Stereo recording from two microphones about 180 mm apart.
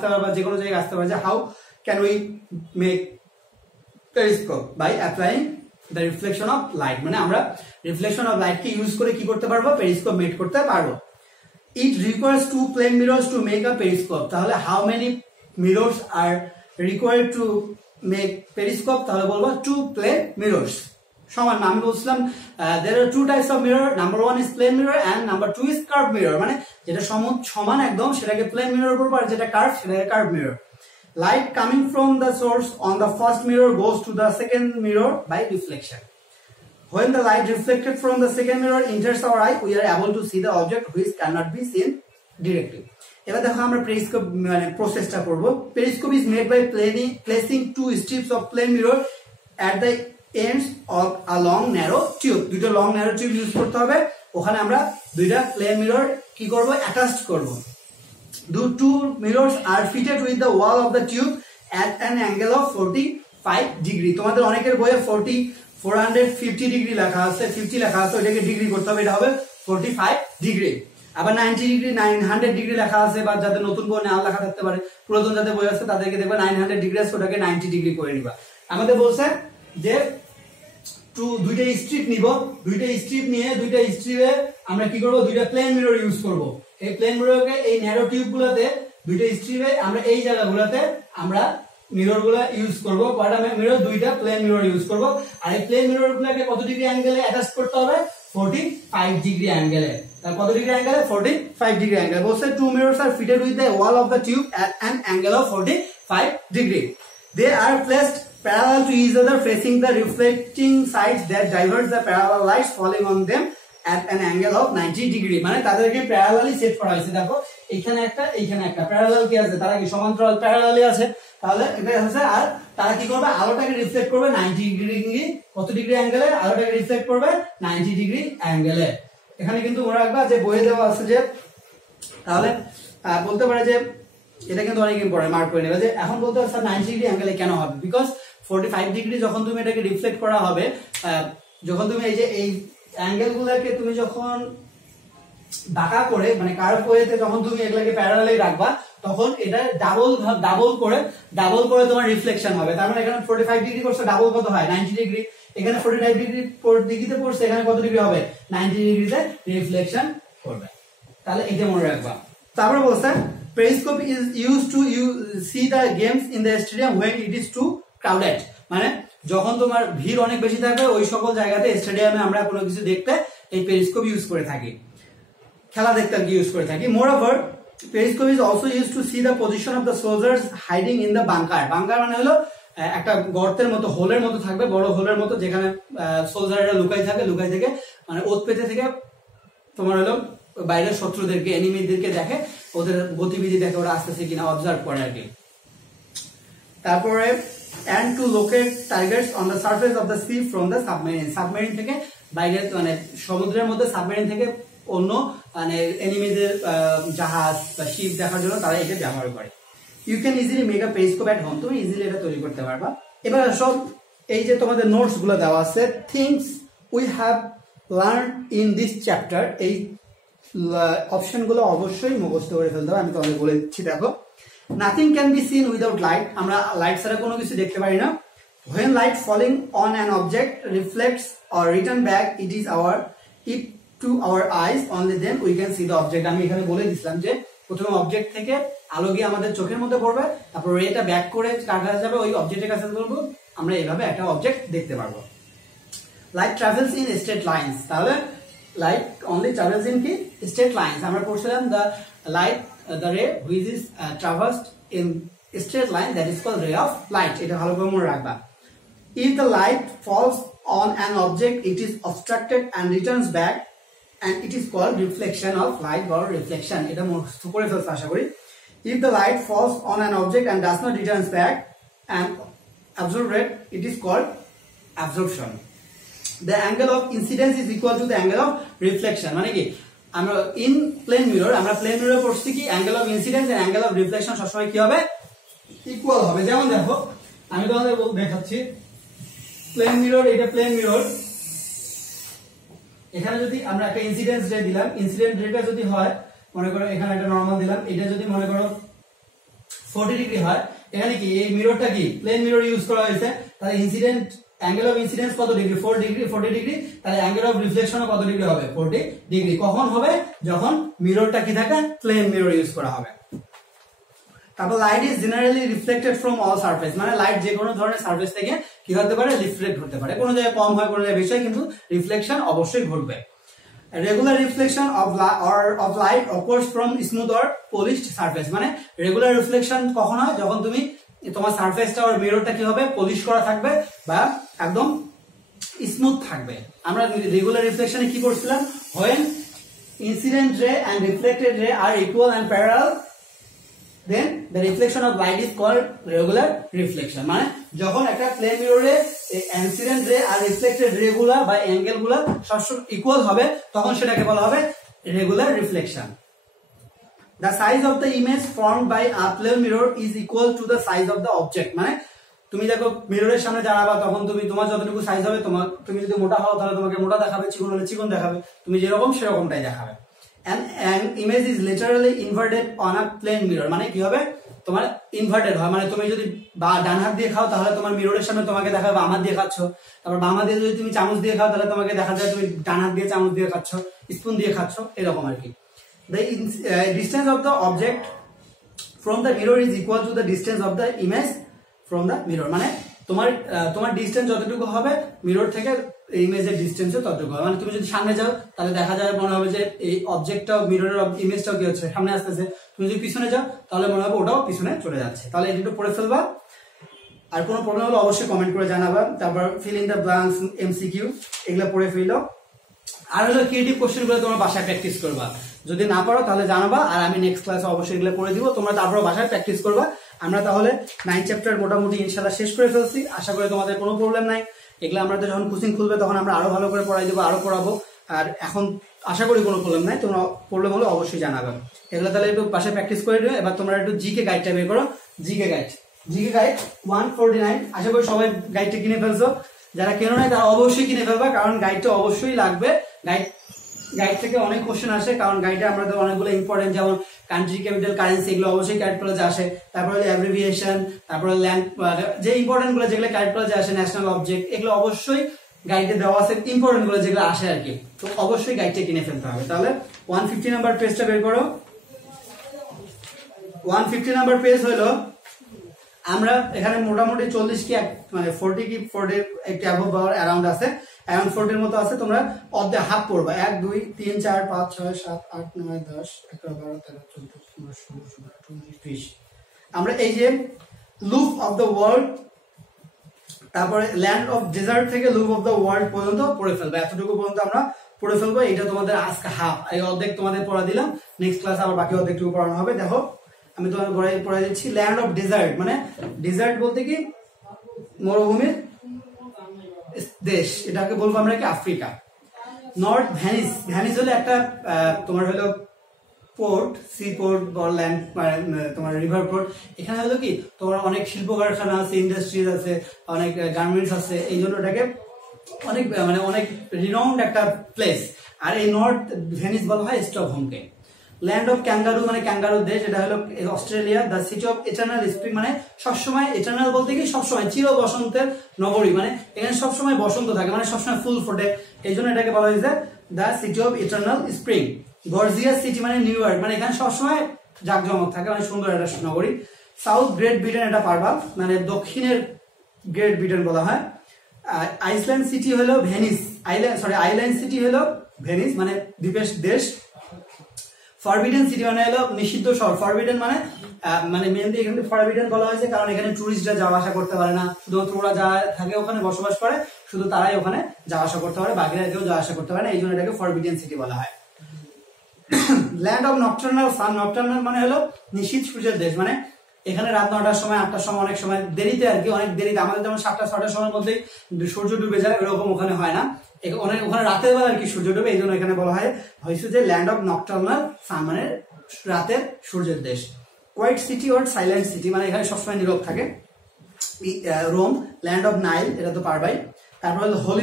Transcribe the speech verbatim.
পারবা, যে কোনো জায়গায় আসতে পারে যে how can we make telescope by applying the reflection of light, মানে আমরা reflection of light K use করে কি করতে পারবো, পেরিস্কোপ মেক করতে পারবো। It requires two plane mirrors to make a periscope, তাহলে how many mirrors R required to make periscope, তাহলে বলবো টু প্লেন মিরর্স। সমান আমি বলছিলাম there are two types of mirror, number one is plane mirror and number two is curved mirror, মানে যেটা সমান একদম সেটাকে প্লেন মিরর বলবো, আর যেটা কার্ভ সেটাকে curve mirror. Light coming from the source on the first mirror goes to the second mirror by reflection. When the light reflected from the second mirror enters our eye, we are able to see the object which cannot be seen directly. এবার দেখো আমরা periscope মানে প্রসেসটা করব। Periscope is made by placing two strips of plane mirror at the ends of a long narrow tube. দুইটা long narrow tube use করতে হবে, ওখানে আমরা দুইটা প্লেন মিরর কি করব, অ্যাটাচ করব। The two mirrors are fitted with the wall of the tube at an angle of forty-five degree. তোমাদের অনেকের বইয়ে forty four fifty ডিগ্রি লেখা আছে, fifty লেখা আছে, ওটাকে ডিগ্রি করতে হবে, এটা হবে forty-five ডিগ্রি। আবার ninety degree nine hundred degree লেখা আছে, বা যাদের নতুন বই না লেখা থাকতে পারে, পুরাতন যাদের বই আছে তাদেরকে দেখবে nine hundred ডিগ্রি আছে, ওটাকে ninety ডিগ্রি করে নিবা। আমাদের বলছে যে টু দুইটা স্ট্রিপ নিব, দুইটা স্ট্রিপ নিয়ে দুইটা স্ট্রিপে আমরা কি করব, দুইটা প্লেন মিরর ইউজ করব। এই প্লেন মিররকে এই ন্যারো টিউব গুলাতে দুইটা স্ট্রিপে আমরা এই জায়গাগুলোতে আমরা মিরর গুলা ইউজ করব। কয়টা মিরর, দুইটা প্লেন মিরর ইউজ করব। আর এই প্লেন মিরর গুলাকে কত ডিগ্রি অ্যাঙ্গেলে অ্যাটাচ করতে হবে, forty-five ডিগ্রি অ্যাঙ্গেলে। তাহলে কত ডিগ্রি অ্যাঙ্গেলে, forty-five ডিগ্রি অ্যাঙ্গেলে। বলছে two মিররস R fitted with the wall of the tube at an angle of forty-five degree. They are placed parallel to each other facing the reflecting sides that diverge the parallel lights falling on them at an angle of ninety degree. মানে তাদেরকে parallelly set করা হয়েছে। দেখো এইখানে একটা, এইখানে একটা, parallel কি আছে, তারা কি সমান্তরাল প্যারালালি আছে। তাহলে এটা হচ্ছে, আর তারা কি করবে, আলোটাকে রিফ্লেক্ট করবে ninety ডিগ্রি, কত ডিগ্রি অ্যাঙ্গেলে, আলোটাকে রিফ্লেক্ট করবে ninety ডিগ্রি অ্যাঙ্গেলে। এখানে কিন্তু মনে রাখবা যে বইয়ে দেওয়া আছে যে, তাহলে বলতে পারে যে এটা কিন্তু অনেক ইম্পর্টেন্ট, মার্ক করে নেবে যে এখন বলতে পারছে ninety ডিগ্রি অ্যাঙ্গেলে কেন হবে, বিকজ forty-five ডিগ্রি যখন তুমি এটাকে রিফ্লেক্ট করা হবে, যখন তুমি এই যে এই অ্যাঙ্গেল গুলাকে তুমি যখন বাঁকা করে মানে কার্ভ ওয়েতে যখন তুমি এগুলাকে প্যারালালি রাখবা, তখন এটা ডাবল ডাবল করে ডাবল করে তোমার রিফ্লেকশন হবে। তার মানে এখানে forty-five ডিগ্রি করছে, ডাবল কত হয় ninety ডিগ্রি, এখানে forty-five ডিগ্রি ডিগ্রিতে পড়ছে, এখানে কত ডিগ্রি হবে ninety ডিগ্রিতে রিফ্লেকশন করবে। তাহলে এটা মনে রাখবা। তারপরে বলছে periscope is used to you see the games in the stadium when it is too crowded, মানে যখন তোমার ভিড় অনেক বেশি থাকবে ওই সকল জায়গাতে স্টেডিয়ামে আমরা কোনো কিছু দেখতে এই পেরিস্কোপ ইউজ করে থাকি। খেলা দেখতে আর কি ইউজ করে থাকি। Moreover periscope is also use to C the position of the soldiers hiding in the bunker. Bunker মানে হলো একটা গর্তের মতো, হোলের মতো থাকবে, বড় হোলের মতো, যেখানে সোলজাররা লুকাই থাকে, লুকাই থেকে মানে ওত পেতে থেকে তোমার হলো বাইরের শত্রুদেরকে, এনিমিদেরকে দেখে, ওদের গতিবিধি দেখে, ওরা আসতেছে কিনা অবজার্ভ করে আর কি। তারপরে and to locate targets on the surface of the sea from the submarine. Submarine থেকে বাইরে মানে সমুদ্রের মধ্যে সাবমেরিন থেকে অন্য মানে এনিমিদের জাহাজ বা শিপ দেখার জন্য তারা এটা ব্যবহার করে। You can easily make a periscope at home. তুমি ইজিলি এটা তৈরি করতে পারবা। এবার সব এই যে তোমাদের নোটস গুলো দেওয়া আছে, things we have learn in this chapter, এই অপশন গুলো অবশ্যই মুখস্থ করে ফেলতে হবে। আমি তোমাদের বলে দিচ্ছি, দেখো nothing can be seen without light, আমরা লাইট ছাড়া কোনো কিছু দেখতে পারি না। when light falling on an object reflects or return back it is our it to our eyes, only then we can see the object. আমি এখানে বলে দিছিলাম যে প্রথমে অবজেক্ট থেকে আলো গিয়ে আমাদের চোখের মধ্যে পড়বে, তারপর এটা ব্যাক করে কার কাছে যাবে, ওই অবজেক্টের কাছে বলবো, আমরা এইভাবে একটা অবজেক্ট দেখতে পারবো। light travels in straight lines, তাহলে light only travels in কি straight lines। আমরা পড়ছিলাম the light Uh, the ray which is uh, traversed in straight line, that is called ray of light. এটা ভালো করে মনে রাখবা। if the light falls on an object it is obstructed and returns back and it is called reflection of light or reflection. এটা মুখস্থ করে ফেলছো আশা করি। if the light falls on an object and does not returns back and absorbed it is called absorption. the angle of incidence is equal to the angle of reflection, মানে কি আমরা in plane mirror, আমরা plane mirror পড়ছি কি angle of incidence and angle of reflection সবসময় কি হবে, equal হবে। যেমন দেখো আমি তোমাদের দেখাচ্ছি প্লেন মিরর, এটা প্লেন মিরর, এখানে যদি আমরা একটা ইনসিডেন্স রে দিলাম, ইনসিডেন্ট রেটা যদি হয় মনে করো এখানে একটা নরমাল দিলাম, এটা যদি মনে করো চল্লিশ ডিগ্রি হয়, এখানে কি এই মিররটা কি প্লেন মিরর ইউজ করা হয়েছে, তাহলে ইনসিডেন্ট অ্যাঙ্গেল অফ ইনসিডেন্স কত ডিগ্রি, চার ডিগ্রি, চল্লিশ ডিগ্রি, তাহলে অ্যাঙ্গেল অফ রিফ্লেকশনও কত ডিগ্রি হবে, চল্লিশ ডিগ্রি। কখন হবে, যখন মিররটা কি থাকে প্লেন মিরর ইউজ করা হবে। তারপর light is generally reflected from all surface, মানে লাইট যে কোনো ধরনের সারফেস থেকে কি হতে পারে, রিফ্লেক্ট হতে পারে। কোনো জায়গায় কম হয়, কোনো জায়গায় বেশি হয়, কিন্তু রিফ্লেকশন অবশ্যই ঘটবে। Regular reflection of or of light occurs from smooth or polished surface, মানে রেগুলার রিফ্লেকশন কখন হয়, যখন তুমি তোমার সারফেসটা আর মিররটা কি হবে, পলিশ করা থাকবে বা একদম স্মুথ থাকবে। আমরা রেগুলার রিফ্লেকশনে কি করছিলাম, when incident ray and reflected ray are equal and parallel, then the reflection of light is called regular reflection, মানে যখন একটা প্লেন মিররে ইনসিডেন্ট রে আর রিফ্লেক্টেড রে গুলা বা অ্যাঙ্গেল গুলা সবসময় ইকুয়াল হবে, তখন সেটাকে বলা হবে regular reflection. The size of the image formed by a plane mirror is equal to the size of the object, মানে তুমি দেখো মিররের সামনে দাঁড়াবা, তখন তুমি তোমার যতটুকু সাইজ হবে, তোমার তুমি যদি মোটা হও তাহলে তোমাকে মোটা দেখাবে, চিকন হলে চিকন দেখাবে, তুমি যেরকম সেরকমটাই দেখাবে। And an image is literally inverted on a plane mirror, মানে কি হবে, তোমার ইনভার্টেড হয়, মানে তুমি যদি ডান হাত দিয়ে খাও তাহলে তোমার মিররের সামনে তোমাকে দেখাবে বাম হাত দিয়ে খাচ্ছ, তারপর বাম হাত দিয়ে যদি তুমি চামচ দিয়ে খাও তাহলে তোমাকে দেখা যায় তুমি ডান হাত দিয়ে চামচ দিয়ে খাচ্ছ, স্পুন দিয়ে খাচ্ছ, এরকম আর কি। The uh, distance of the object from the mirror is equal to the distance of the image from the mirror, মানে তোমার তোমার ডিসটেন্স যতটুকু হবে মিরর থেকে ইমেজের ডিসটেন্সও ততটুকু হবে। মানে তুমি যদি সামনে যাও তাহলে দেখা যায় মনে হবে যে এই অবজেক্টটা মিররের ইমেজটাও কি হচ্ছে, সামনে আসতেছে। তুমি যদি পিছনে যাও তাহলে মনে হবে ওটাও পিছনে চলে যাচ্ছে। তাহলে এটা পড়ে ফেলবা, আর কোনো প্রবলেম হলে অবশ্যই কমেন্ট করে জানাবা। তারপর fill in the blanks, MCQ এগুলো পড়ে ফেলো। আর হলো ক্রিয়েটিভ কোশ্চেন গুলো তোমার বাসায় প্র্যাকটিস করবা, যদি না পারো তাহলে জানাবা, আর আমি নেক্সট ক্লাসে অবশ্যই এগুলো করে দিব, তোমরা তারপর বাসায় প্র্যাকটিস করবা। আমরা তাহলে নাইন চ্যাপ্টার মোটামুটি ইনশাআল্লাহ শেষ করে ফেলছি, আশা করি তোমাদের কোনো প্রবলেম নাই। এগুলো আমরা যখন কোচিং খুলবে তখন আমরা আরো ভালো করে পড়াই দেবো, আরো পড়াবো, আর এখন আশা করি কোনো প্রবলেম নাই। তোমরা প্রবলেম হলে অবশ্যই জানাবে। এগুলো তাহলে একটু বাসায় প্র্যাকটিস করে দিও। এবার তোমরা একটু জিকে গাইডটা বের করো, GK guide GK guide one forty nine আশা করি সবাই গাইডটা কিনে ফেলছো। যারা কেনো নাই তারা অবশ্যই কিনে ফেলবা, কারণ গাইডটা অবশ্যই লাগবে। গাইড গাইড থেকে অনেক কোশ্চেন আসে, কারণ গাইডে আমাদের অনেকগুলো ইম্পর্টেন্ট, যেমন কান্ট্রি, ক্যাপিটাল, কারেন্সি, এগুলো অবশ্যই ক্যারেক্ট প্লাজে আসে। তারপরে অ্যাব্রিভিয়েশন, তারপরে ল্যান্ড, যে ইম্পর্টেন্ট গুলো যেগুলো ক্যারেক্ট প্লাজে আসে, ন্যাশনাল অবজেক্ট, এগুলো অবশ্যই গাইডে দেওয়া আছে, ইম্পর্টেন্ট গুলো যেগুলো আসে আর কি। তো অবশ্যই গাইডটা কিনে ফেলতে হবে। তাহলে ওয়ান ফিফটি নাম্বার পেজটা বের করো। ওয়ান ফিফটি নাম্বার পেজ হলো, আমরা এখানে মোটামুটি চল্লিশ কি মানে ফোরটি কি ফোরটি একটি অ্যাবভ পাওয়ার অ্যারাউন্ড আছে, অ্যারাউন্ড ফোরটির মতো আছে। তোমরা অর্ধেক হাফ পড়বা, এক দুই তিন চার পাঁচ ছয় সাত আট নয় দশ এগারো বারো তেরো চোদ্দ পনেরো ষোলো সতেরো আঠারো উনিশ বিশ। আমরা এই যে লুপ অফ দ্য ওয়ার্ল্ড, তারপরে ল্যান্ড অফ ডেজার্ট থেকে লুপ অফ দ্য ওয়ার্ল্ড পর্যন্ত পড়ে ফেলবো, এতটুকু পর্যন্ত আমরা পড়ে ফেলবো। এটা তোমাদের আজকে হাফ, এই অর্ধেক তোমাদের পড়া দিলাম, নেক্সট ক্লাসে আবার বাকি অর্ধেকটুকু পড়ানো হবে। দেখো আমি তোমার পড়াই পড়াই দিচ্ছি। ল্যান্ড অফ ডেজার্ট মানে ডেজার্ট বলতে কি মরুভূমির দেশ, এটাকে বলবো আমরা কি আফ্রিকা। নর্থ ভ্যানিস, ভ্যানিস হলো একটা তোমার হলো পোর্ট, সি পোর্ট বা ল্যান্ড তোমার রিভার পোর্ট। এখানে হলো কি তোমার অনেক শিল্প কারখানা আছে, ইন্ডাস্ট্রিজ আছে, অনেক গার্মেন্টস আছে, এই জন্য এটাকে অনেক মানে অনেক রিনাউন্ড একটা প্লেস। আর এই নর্থ ভেনিস বলা হয় স্টকহোমকে। ল্যান্ড অফ ক্যাঙ্গারু মানে ক্যাঙ্গারুর দেশ, এটা হলো Australia. The city of eternal spring মানে সবসময়, ইটারনাল বলতে কি সবসময়, চির বসন্তের নগরী, মানে এখানে সবসময় বসন্ত থাকে, মানে সবসময় ফুল ফোটে, এই জন্য এটাকে বলা হয়েছে the city of eternal spring. Gorgeous city মানে নিউ ইয়র্ক, মানে এখানে সবসময় জাঁকজমক থাকে, মানে সুন্দর একটা নগরী। সাউথ গ্রেট ব্রিটেন, এটা পারবা, মানে দক্ষিণের গ্রেট ব্রিটেন বলা হয়। আইসল্যান্ড সিটি হলো Venice, island sorry island city হলো ভেনিস মানে দ্বীপের দেশ। ফরবিডেন সিটি মানে হলো নিষিদ্ধ শহর। ফরবিডেন মানে মানে মেনলি এখানে ফরবিডেন বলা হয়েছে কারণ এখানে টুরিস্টরা যাওয়া আসা করতে পারে না, শুধুমাত্র ওরা যারা থাকে ওখানে বসবাস করে শুধু তারাই ওখানে যাওয়া আসা করতে পারে, বাকিরা কেউ যাওয়া আসা করতে পারে না, এই জন্য এটাকে ফরবিডেন সিটি বলা হয়। Land of nocturnal San, nocturnal মানে হলো নিশীথ সূর্যের দেশ, মানে এখানে রাত নটার সময় আটটার সময় অনেক সময় দেরিতে আর কি, অনেক দেরিতে, আমাদের যেমন সাতটা ছটার সময়ের মধ্যেই সূর্য ডুবে যায় এরকম ওখানে হয় না, অনেক ওখানে রাতের বেলা আর কি সূর্য ডুবে, এই জন্য এখানে বলা হয় হয়েছে যে ল্যান্ড অফ নকটার্নাল সান মানে রাতের সূর্যের দেশ। Quite city or silent city মানে এখানে সবসময় নীরব থাকে। রোম, ল্যান্ড অফ নাইল, এটা তো পারবাই। তারপর হলো হোলি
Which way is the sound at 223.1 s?
Centre (ahead or behind).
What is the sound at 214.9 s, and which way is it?
Speech, 20° right (ahead or behind).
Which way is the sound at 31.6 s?
5° right (ahead or behind).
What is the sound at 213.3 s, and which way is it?
Speech, centre (ahead or behind).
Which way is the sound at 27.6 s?
Centre (ahead or behind).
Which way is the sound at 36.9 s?
5° right (ahead or behind).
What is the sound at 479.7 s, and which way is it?
Speech, 5° right (ahead or behind).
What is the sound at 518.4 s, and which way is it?
Speech, centre (ahead or behind).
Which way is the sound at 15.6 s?
5° right (ahead or behind).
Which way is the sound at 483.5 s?
Centre (ahead or behind).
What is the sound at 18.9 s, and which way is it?
A man's voice, 5° right (ahead or behind).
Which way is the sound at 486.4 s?
Centre (ahead or behind).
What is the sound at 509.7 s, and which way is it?
Speech, centre (ahead or behind).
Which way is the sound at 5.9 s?
Centre (ahead or behind).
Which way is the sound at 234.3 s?
Centre (ahead or behind).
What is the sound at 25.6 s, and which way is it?
A man's voice, 5° right (ahead or behind).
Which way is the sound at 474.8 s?
5° right (ahead or behind).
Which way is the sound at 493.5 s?
Centre (ahead or behind).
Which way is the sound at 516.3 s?
5° right (ahead or behind).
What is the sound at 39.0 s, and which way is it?
A man's voice, centre (ahead or behind).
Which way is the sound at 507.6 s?
Centre (ahead or behind).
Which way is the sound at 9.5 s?
5° right (ahead or behind).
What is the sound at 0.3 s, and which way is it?
A man's voice, 5° right (ahead or behind).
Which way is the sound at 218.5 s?
20° right (ahead or behind).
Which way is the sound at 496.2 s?
5° right (ahead or behind).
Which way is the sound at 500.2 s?
Centre (ahead or behind).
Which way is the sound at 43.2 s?
Centre (ahead or behind).